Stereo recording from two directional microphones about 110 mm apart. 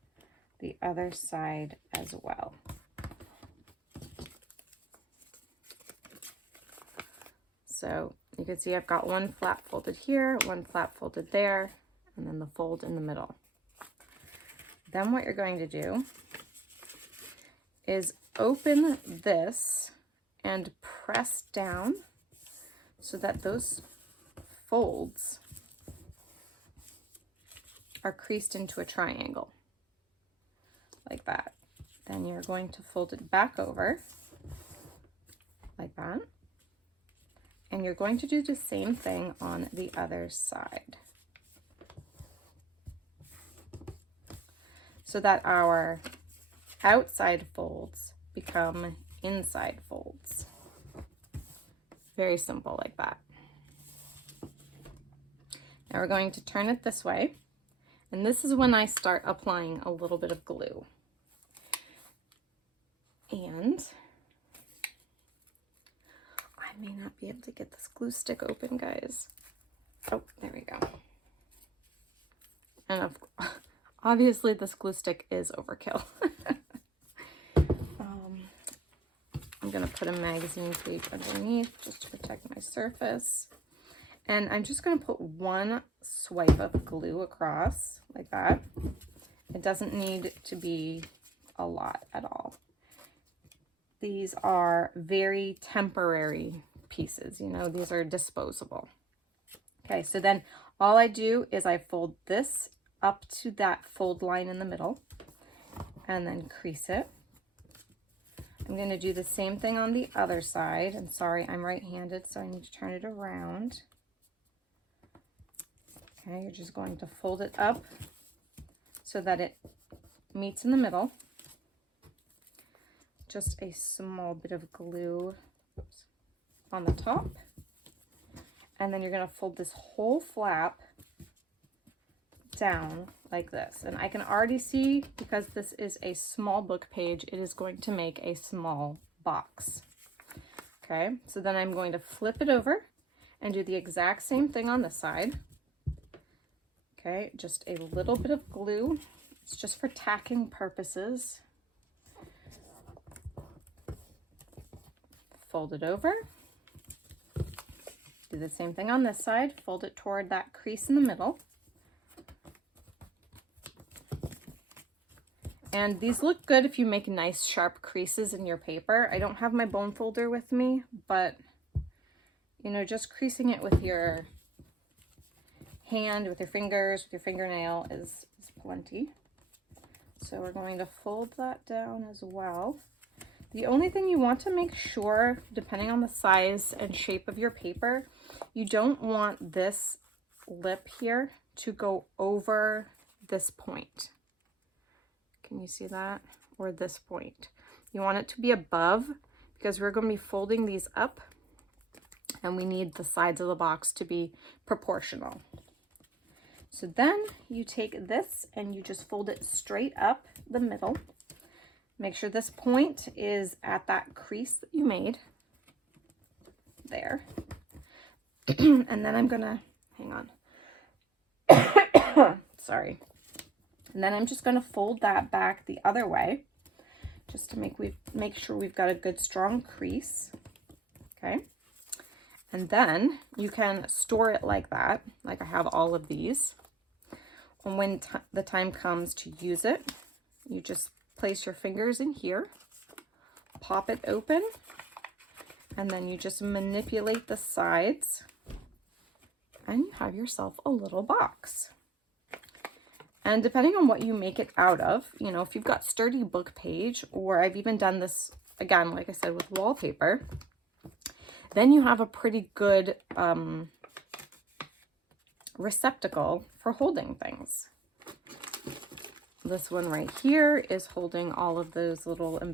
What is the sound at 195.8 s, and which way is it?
Speech, 30° right (ahead or behind).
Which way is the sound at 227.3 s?
50° left (ahead or behind).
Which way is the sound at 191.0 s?
40° right (ahead or behind).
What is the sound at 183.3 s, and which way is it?
Speech, 40° right (ahead or behind).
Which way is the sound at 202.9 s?
40° right (ahead or behind).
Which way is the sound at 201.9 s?
35° right (ahead or behind).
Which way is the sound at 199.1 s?
30° right (ahead or behind).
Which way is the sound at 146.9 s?
40° right (ahead or behind).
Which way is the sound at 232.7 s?
40° right (ahead or behind).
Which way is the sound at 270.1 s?
35° right (ahead or behind).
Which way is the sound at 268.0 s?
45° right (ahead or behind).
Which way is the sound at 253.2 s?
40° right (ahead or behind).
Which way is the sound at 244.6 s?
15° right (ahead or behind).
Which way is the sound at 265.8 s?
45° right (ahead or behind).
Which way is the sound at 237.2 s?
40° right (ahead or behind).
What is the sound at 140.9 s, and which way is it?
A woman's voice, 40° right (ahead or behind).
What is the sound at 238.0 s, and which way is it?
Speech, 40° right (ahead or behind).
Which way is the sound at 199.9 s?
35° right (ahead or behind).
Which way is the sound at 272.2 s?
20° right (ahead or behind).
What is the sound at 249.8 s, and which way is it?
Speech, 45° right (ahead or behind).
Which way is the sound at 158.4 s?
40° right (ahead or behind).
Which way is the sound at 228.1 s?
45° right (ahead or behind).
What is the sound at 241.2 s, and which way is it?
Speech, 40° right (ahead or behind).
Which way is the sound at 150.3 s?
40° right (ahead or behind).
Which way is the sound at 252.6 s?
20° right (ahead or behind).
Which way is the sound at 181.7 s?
40° right (ahead or behind).